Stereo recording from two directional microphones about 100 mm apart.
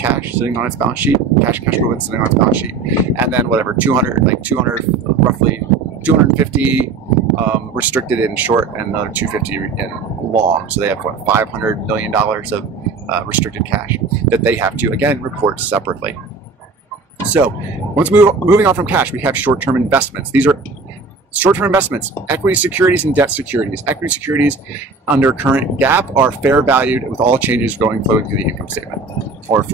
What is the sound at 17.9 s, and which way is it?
Speech, 20° right (ahead or behind).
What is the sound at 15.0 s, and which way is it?
Speech, 20° right (ahead or behind).